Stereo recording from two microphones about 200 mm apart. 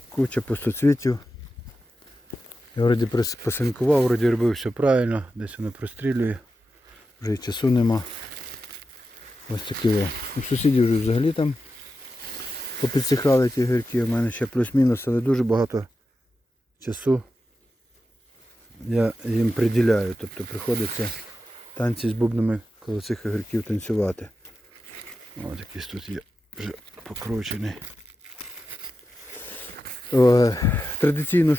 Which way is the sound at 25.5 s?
Centre (ahead or behind).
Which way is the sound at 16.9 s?
5° right (ahead or behind).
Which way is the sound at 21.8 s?
5° left (ahead or behind).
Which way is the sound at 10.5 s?
30° left (ahead or behind).